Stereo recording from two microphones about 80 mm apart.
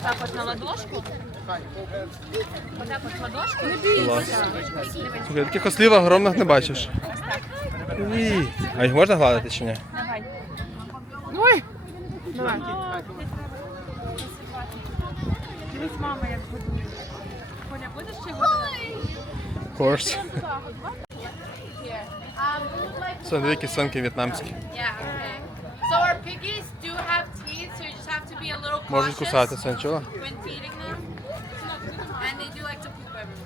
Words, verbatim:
Так от на ладошку. Отак от ладошку. Слухай, таких ослів огромних не бачиш. Ось так. І... А їх можна гладити чи ні? Давай. Ой! Давай. Дивись, мама, як буде. Коля, будеш чи годувати? Of course. Це дві кисонки в'єтнамські. So our piggies do have teeth, so you just have to be a little cautious. Можуть кусатися, чула? When feeding them. And they do like to poop everywhere.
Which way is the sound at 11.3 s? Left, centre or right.
Right.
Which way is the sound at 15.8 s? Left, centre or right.
Centre.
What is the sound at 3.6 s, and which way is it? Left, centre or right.
Speech, right.